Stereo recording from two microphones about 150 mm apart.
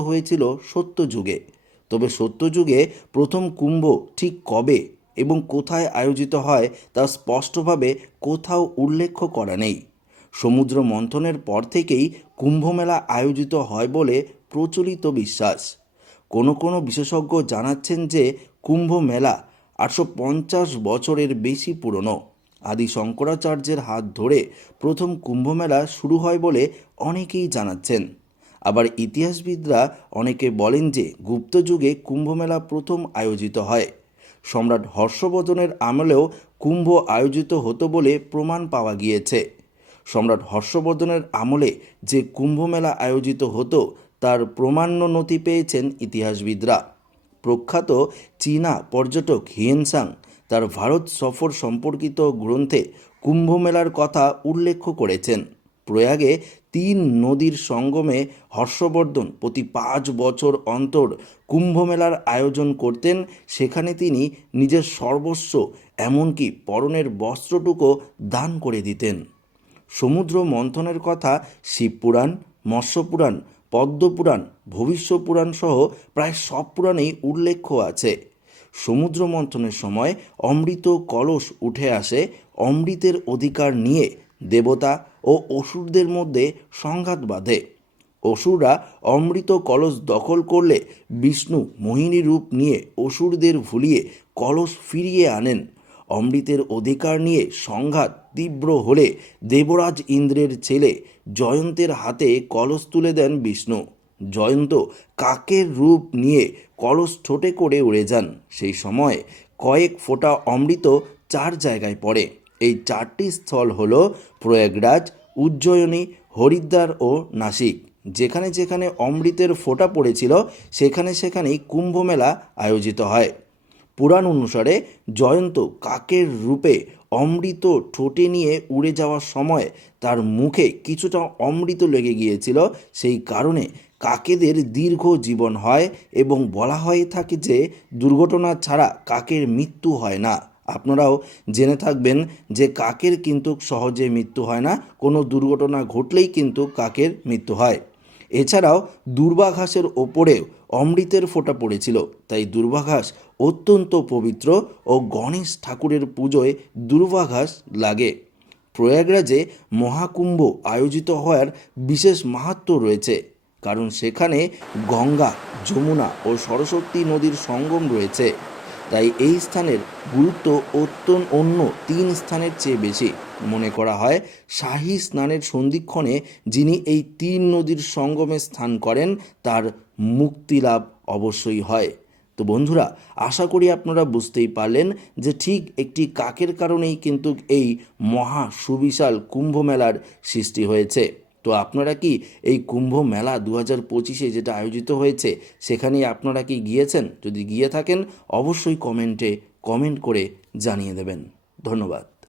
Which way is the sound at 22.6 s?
15° left (ahead or behind).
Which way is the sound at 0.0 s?
15° left (ahead or behind).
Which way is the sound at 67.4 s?
15° left (ahead or behind).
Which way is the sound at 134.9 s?
15° left (ahead or behind).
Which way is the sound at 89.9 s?
15° left (ahead or behind).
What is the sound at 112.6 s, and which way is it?
Speech, 20° left (ahead or behind).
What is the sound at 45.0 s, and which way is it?
Speech, 10° left (ahead or behind).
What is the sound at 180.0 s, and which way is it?
Speech, 15° left (ahead or behind).